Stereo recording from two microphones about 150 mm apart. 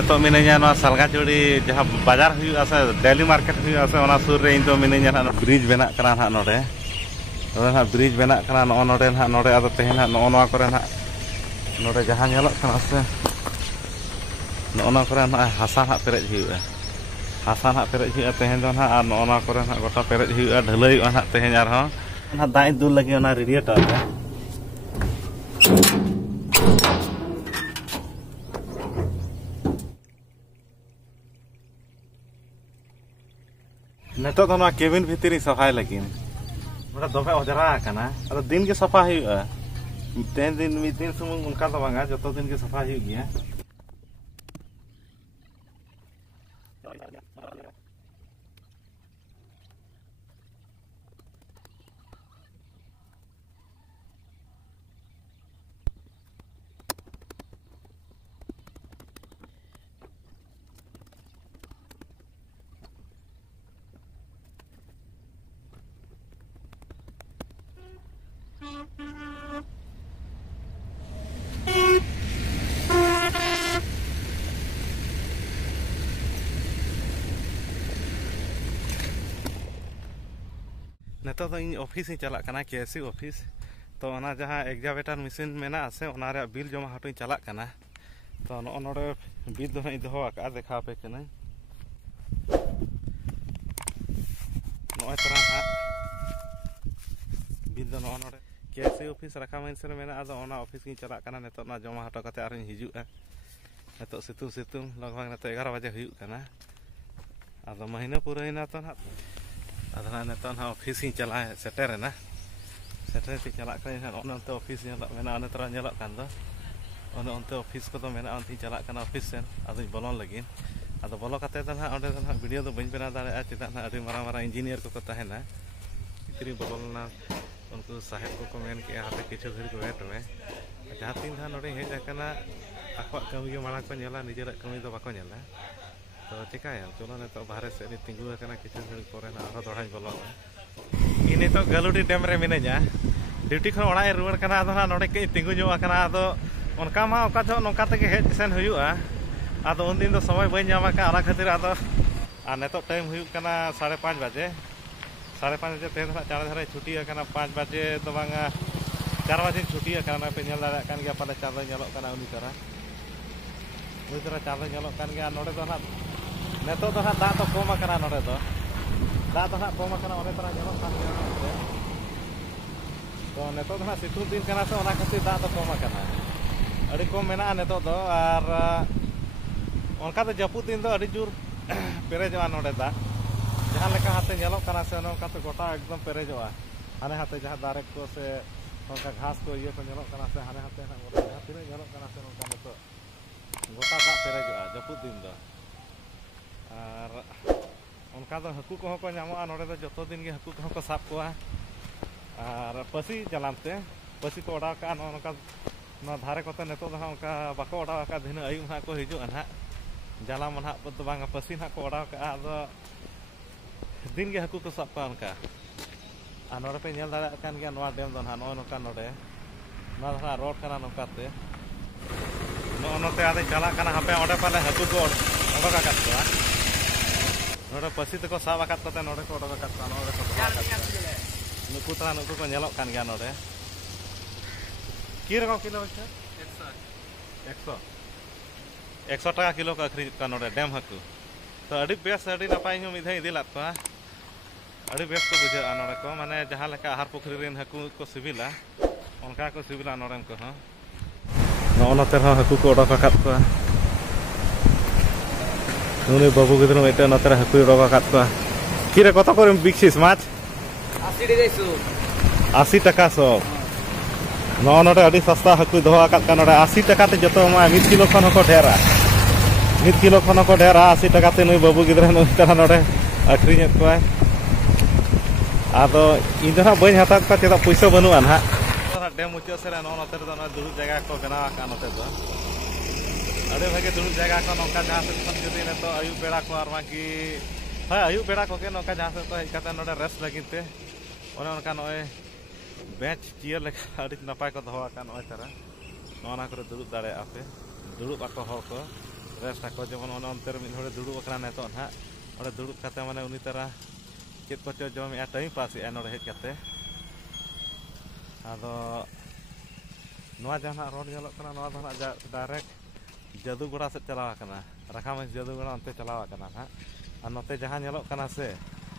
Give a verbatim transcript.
तो मिना सालगाजोड़ी जहाँ बाजार से डेली मार्केट होना सुर रे इन मिना ब्रिज बना ना नोडे ना ब्रिज बना नो नोडे ना नोडे अब तेहन नो नवा करे ना नोडे जहाँ नेलोग से नो करे हासा ना पेरेज हुआ हासा ना पेरेज हुआ तेहन दो ना नो नवा करे ना गोटा पेरेज हुआ ढलई ना तेहन ना दाई दूर लगे ना रेडिएटर नेतो तो केबिन भीतर सफाई लगे दबे अजरा दिन के सफा तेन दिन मिद दिन सुमुंग उनका तो बांगा जो दिन के सफा गया नेतो तो इन ऑफिस ही चला कना केसी ऑफिस तो ना जहाँ एग्जावेटर मशीन मेना से ओना बिल जमा हटो चला कना तो नोडे बिल दो दो देखा पे कना नॉय तरह हा बिल दो नोडे केसी ऑफिस रखा मेन मेना आदो ओना ऑफिस की चला कना नेतो ना जमा हटो कते आर हिजुआ नेतो सितु सितु लगभग नेतो ग्यारह बजे हुई कना आदो महीना पूरा तो ना अदना नेतो ना ऑफिस ही चला सेटर ना सेटर पे चला कर ऑफिस मेना तरह नेलोग कान दो ओनते ऑफिस को मेना अंत चला ऑफिस सेन अद बोलन लगे अद बोलो कते दो ना ओंडे दो ना वीडियो दो बन बना दाड़ा चेदा ना अभी मारा मारा इंजीनियर को तहना इतनी बोलना उनको साहेब को मेन के हाथे किछु घड़ी को वेट में जहाँ तीन धान नोडे हेज आकना आखवा कमी माड़ा को नेला निजेरा कमी दो बाको नेला तो चिकाया चलो ने तो बाहर से तिंगू किछु घड़ी पर दौड़ा बोलो इन तो गलुडी डैम रे मिना ड्यूटी खन ओड़ा रुआड़ कना ना नोडे कई तिंगू जो उनका मा ओका जो नौका तक हेज सेन हुआ आदो उन दिन समय बी नामा खातिर आदो नेतो टाइम हुआ साढ़े पाँच बजे साढ़े पाँच बजे तेज चार धारे छुट्टी पाँच बजे तो बांगा चार बजे छुट्टी पे दाड़ा पाले चार नेलोग उनी तरह बुझ रहा चाले चलो कान गया नोडे तो ना नेतो तो ना दा तो कम करा नोडे तो दा तो ना कम करा ओने तरह चलो कान गया तो नेतो तो ना सितुंग दिन कना से ओना खातिर दा तो कम करा अड़ी कम मेना नेतो तो और उनका तो जपुद दिन तो अड़ी जोर पेरेजवा नोडे दा जहां लेका हाथे चलो कना से ओनका तो गोटा एकदम पेरेजवा हाने हाथे जहां दारे को से उनका घास को ये को चलो कना से हाने हाथे ना गोटा जहां तिने चलो कना से उनका नेतो गोटा दा पेरेजवा जपुद दिन दो और उनका तो हाकू को को नामो नोडे तो जतो दिन के हाकू को साब कोआ और पसी चलामते पसी को ओडा का उनका ना धारे को नेतो तो उनका बाको ओडा का दिन अयु हा को हिजु ना जाला मन हा तो बांग पसी ना को ओडा का आदो दिन के हाकू को साब का उनका आ नोडे पे नेल दाड़ा कान गया नोवा डेम दो ना नो नोका नोडे ना धा रोड कना नोकाते नो नोते आदे चला कना हापे ओडे पाले हाकू को ओडा का तो नोडे पसी तको साब आकात कते नोडे को ओडा का नोडे को नुकु ता नुकु को नेलोक कान गया नोडे की रकम किलो है एक सौ एक सौ टका किलो का अखरी का नोडे डेम हाकू तो अड़ी बेस अड़ी नपाय नु मिधे इदिला तो अड़ी बेस को बुझे नोडे को माने जहां लेका आहार पुखरी रेन हाकू को सिबिला उनका को सिबिला नोडे को ह नोनते ह हाकू को ओडा का तो नुनी बाबू गिद्रो मेटे नतरे हाकू ओडा का तो की रे कत करे बिक्सिस माछ अस्सी टका सब नो नोडे अड़ी सस्ता हाकू दो आकात का नोडे अस्सी टका ते जतो मा एक किलो खन को ढेरा एक किलो खन को ढेरा अस्सी टका ते नुई बाबू गिद्रो नुई ता नोडे अखरिन को आदो इन जहा बई हाता का चेदा पैसा बनुआ ना डेम मुचो से नो नोते दो ना दुरु जगह को बना का नोते दो अड़े भागे दुरु जगह को नोका जहां से खन जदी ने तो आयु बेड़ा को आर बाकी हाय आयु बेड़ा को के नोका जहां से तो हेकाते नोडे रेस्ट लगिते ओने उनका नोए बेंच चेयर लेका अड़ी नपाय को दो का नोए तारा नोना करे दुरु दाड़े आपे दुरु बाको हो को रेस्ट को जेमन ओने अंतर मिन होड़े दुरु ओकरा ने तो ना ओडे दुरु खाते माने उनी तारा चेत को चो जम या टाइम पास ए नोडे हेकाते आदो नोआ जहां रोड जलक कना नोआ दना डायरेक्ट जादूगोड़ा से चलावा कना राखामस जादूगोड़ा अंते चलावा कना ना आ नोते जहां जलक कना से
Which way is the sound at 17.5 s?
20° left (ahead or behind).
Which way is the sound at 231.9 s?
20° left (ahead or behind).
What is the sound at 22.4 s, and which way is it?
Speech, 10° right (ahead or behind).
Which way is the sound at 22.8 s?
10° right (ahead or behind).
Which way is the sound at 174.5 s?
10° left (ahead or behind).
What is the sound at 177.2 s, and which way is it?
Speech, 10° left (ahead or behind).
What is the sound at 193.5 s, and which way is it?
Speech, centre (ahead or behind).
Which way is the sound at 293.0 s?
10° left (ahead or behind).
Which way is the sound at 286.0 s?
10° left (ahead or behind).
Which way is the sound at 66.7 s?
15° right (ahead or behind).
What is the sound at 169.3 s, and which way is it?
Speech, 20° left (ahead or behind).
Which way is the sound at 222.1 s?
5° left (ahead or behind).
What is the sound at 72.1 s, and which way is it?
Vehicle, 85° left.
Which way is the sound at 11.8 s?
35° left (ahead or behind).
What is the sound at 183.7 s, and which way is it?
Speech, 15° left (ahead or behind).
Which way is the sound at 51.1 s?
20° left (ahead or behind).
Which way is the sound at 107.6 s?
5° left (ahead or behind).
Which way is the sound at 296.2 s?
15° left (ahead or behind).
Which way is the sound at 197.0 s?
Centre (ahead or behind).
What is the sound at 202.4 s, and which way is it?
Speech, centre (ahead or behind).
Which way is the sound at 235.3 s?
10° left (ahead or behind).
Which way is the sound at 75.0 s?
90° left.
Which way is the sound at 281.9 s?
40° right (ahead or behind).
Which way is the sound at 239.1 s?
Centre (ahead or behind).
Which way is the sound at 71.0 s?
50° left (ahead or behind).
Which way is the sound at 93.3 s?
Centre (ahead or behind).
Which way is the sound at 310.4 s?
30° left (ahead or behind).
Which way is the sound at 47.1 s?
Centre (ahead or behind).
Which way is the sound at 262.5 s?
5° right (ahead or behind).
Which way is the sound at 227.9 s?
10° left (ahead or behind).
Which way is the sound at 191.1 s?
Centre (ahead or behind).